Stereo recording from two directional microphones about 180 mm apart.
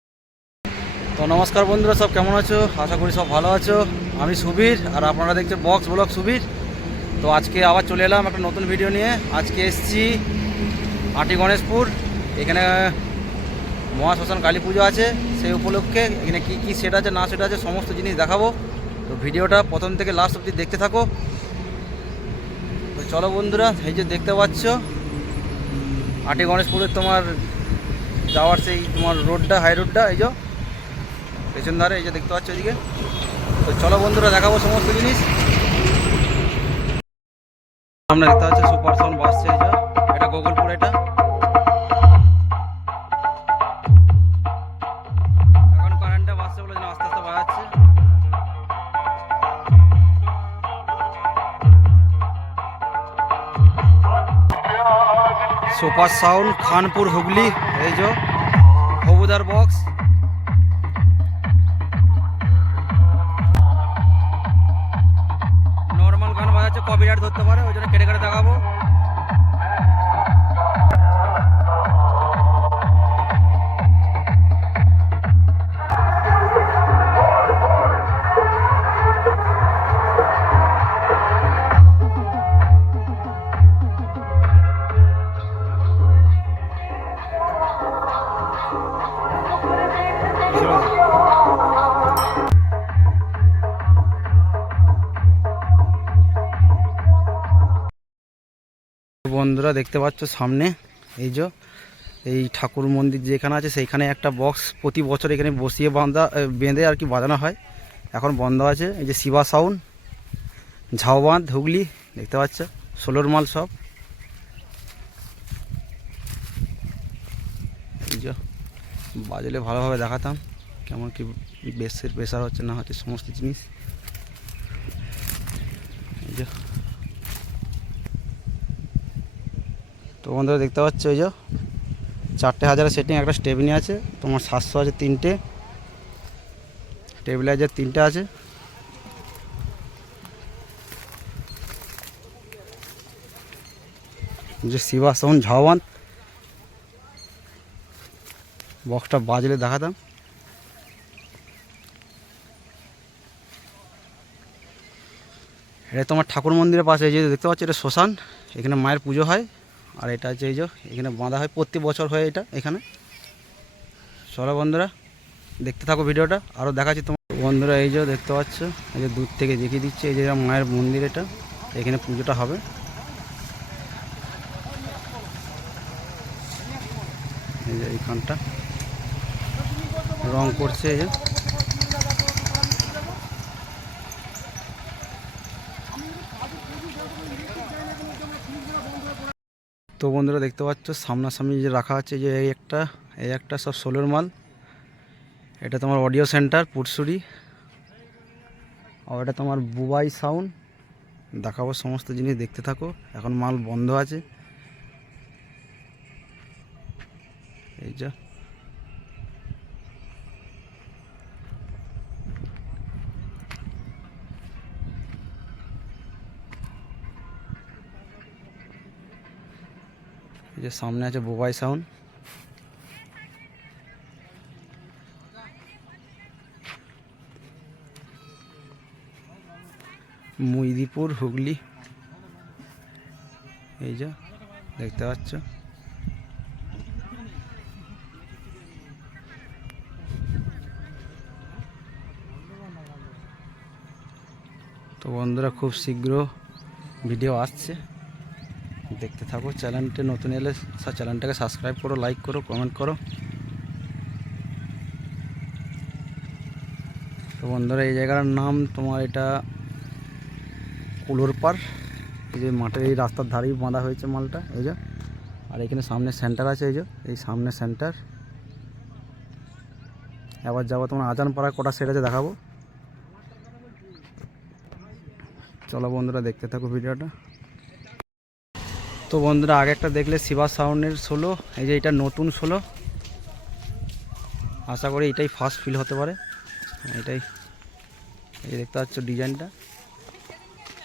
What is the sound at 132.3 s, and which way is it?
Speech, 5° right (ahead or behind).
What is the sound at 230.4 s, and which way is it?
Speech, 5° left (ahead or behind).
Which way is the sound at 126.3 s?
Centre (ahead or behind).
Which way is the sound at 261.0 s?
Centre (ahead or behind).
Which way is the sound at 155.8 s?
Centre (ahead or behind).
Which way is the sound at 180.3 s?
Centre (ahead or behind).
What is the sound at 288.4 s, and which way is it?
Speech, 10° left (ahead or behind).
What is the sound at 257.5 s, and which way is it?
Speech, centre (ahead or behind).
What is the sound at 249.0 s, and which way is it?
Speech, centre (ahead or behind).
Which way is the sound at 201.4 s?
Centre (ahead or behind).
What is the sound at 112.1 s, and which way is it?
Speech, 15° left (ahead or behind).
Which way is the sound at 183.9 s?
10° left (ahead or behind).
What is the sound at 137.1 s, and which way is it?
Speech, centre (ahead or behind).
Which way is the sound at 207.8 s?
Centre (ahead or behind).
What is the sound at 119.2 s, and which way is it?
Speech, centre (ahead or behind).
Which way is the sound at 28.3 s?
10° left (ahead or behind).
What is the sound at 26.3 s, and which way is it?
Speech, 10° left (ahead or behind).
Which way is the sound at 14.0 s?
Centre (ahead or behind).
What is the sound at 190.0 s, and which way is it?
Speech, centre (ahead or behind).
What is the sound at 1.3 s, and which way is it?
Speech, centre (ahead or behind).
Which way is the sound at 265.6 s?
35° right (ahead or behind).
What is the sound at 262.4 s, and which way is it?
Speech, 10° right (ahead or behind).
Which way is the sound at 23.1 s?
5° right (ahead or behind).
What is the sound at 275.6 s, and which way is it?
Speech, 15° right (ahead or behind).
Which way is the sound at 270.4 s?
20° right (ahead or behind).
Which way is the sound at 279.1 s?
Centre (ahead or behind).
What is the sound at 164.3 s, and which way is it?
Speech, centre (ahead or behind).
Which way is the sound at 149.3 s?
5° left (ahead or behind).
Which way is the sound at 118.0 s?
5° left (ahead or behind).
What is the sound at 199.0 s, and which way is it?
Speech, 20° left (ahead or behind).